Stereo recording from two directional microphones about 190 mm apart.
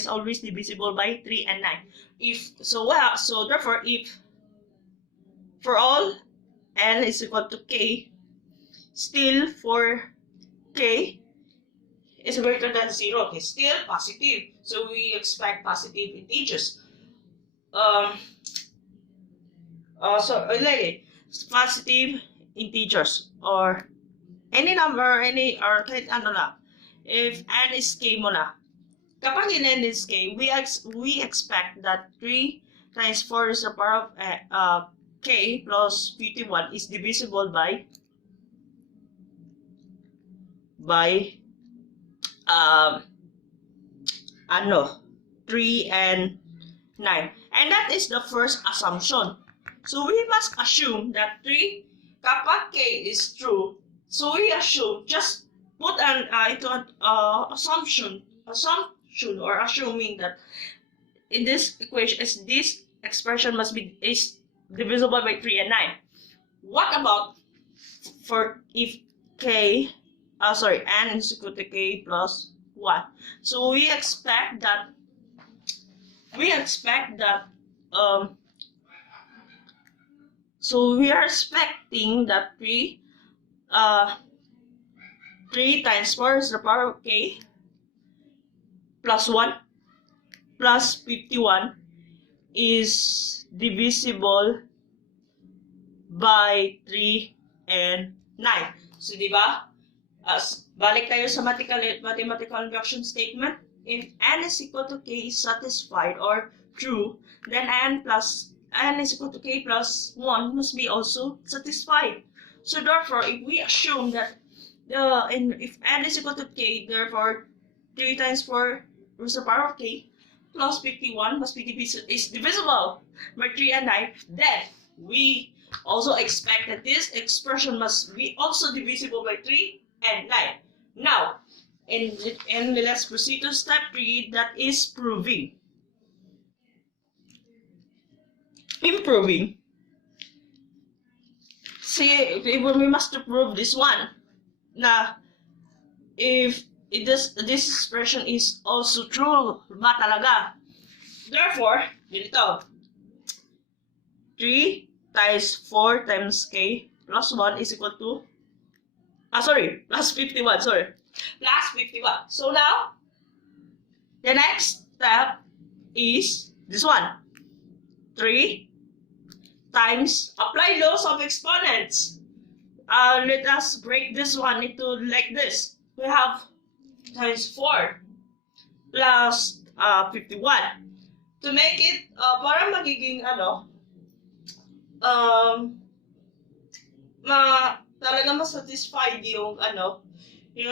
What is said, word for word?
is always divisible by three and nine. If so, well, so therefore, if for all L is equal to K, still for K is greater than zero. Okay, still positive. So we expect positive integers. Um. Uh, so like positive integers or any number, any or kahit ano na. If n is k mo na. Kapag in n is k, we ex we expect that three times four is the power of uh, k plus fifty-one is divisible by by um ano three and nine, and that is the first assumption. So we must assume that three kapag k is true. So we assume, just put an uh, into an uh, assumption assumption or assuming that in this equation is this expression must be is divisible by three and nine. What about for if k uh, sorry n is equal to k plus one? So we expect that we expect that um so we are expecting that three uh three times four is the power of k plus one plus fifty-one is divisible by three and nine. So, di ba? As balik tayo sa mathematical, mathematical induction statement. If n is equal to k is satisfied or true, then n plus n is equal to k plus one must be also satisfied. So, therefore, if we assume that the in if n is equal to k, therefore three times four is the power of k plus fifty-one must be divisible is divisible by three and nine, then we also expect that this expression must be also divisible by three and nine. Now, and, and let's proceed to step three, that is proving. In proving, see, we must prove this one. Now, if it does, this expression is also true ba talaga? Therefore, dito, three times four times k plus one is equal to, ah sorry, plus fifty-one, sorry, plus fifty-one. So now, the next step is this one, three times apply laws of exponents. Uh, let us break this one into like this. We have times four plus uh, fifty-one. To make it, uh, para magiging ano, um, ma, talaga masatisfied yung ano,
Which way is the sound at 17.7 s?
25° left (ahead or behind).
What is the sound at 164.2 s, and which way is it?
A woman's voice, 20° left (ahead or behind).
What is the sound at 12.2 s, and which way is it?
Speech, 15° left (ahead or behind).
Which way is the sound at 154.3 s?
15° left (ahead or behind).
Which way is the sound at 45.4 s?
15° left (ahead or behind).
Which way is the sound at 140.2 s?
45° left (ahead or behind).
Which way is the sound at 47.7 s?
20° left (ahead or behind).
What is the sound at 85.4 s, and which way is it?
Speech, 20° left (ahead or behind).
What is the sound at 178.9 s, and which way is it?
Speech, 20° left (ahead or behind).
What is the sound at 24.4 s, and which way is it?
A woman's voice, 15° left (ahead or behind).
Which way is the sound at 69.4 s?
15° left (ahead or behind).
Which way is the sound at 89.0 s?
15° left (ahead or behind).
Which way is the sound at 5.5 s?
20° left (ahead or behind).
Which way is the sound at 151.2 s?
25° left (ahead or behind).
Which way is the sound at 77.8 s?
25° left (ahead or behind).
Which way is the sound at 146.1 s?
20° left (ahead or behind).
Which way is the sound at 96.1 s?
15° left (ahead or behind).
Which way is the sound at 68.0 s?
20° left (ahead or behind).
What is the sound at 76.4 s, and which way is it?
Speech, 35° left (ahead or behind).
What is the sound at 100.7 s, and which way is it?
A woman's voice, 20° left (ahead or behind).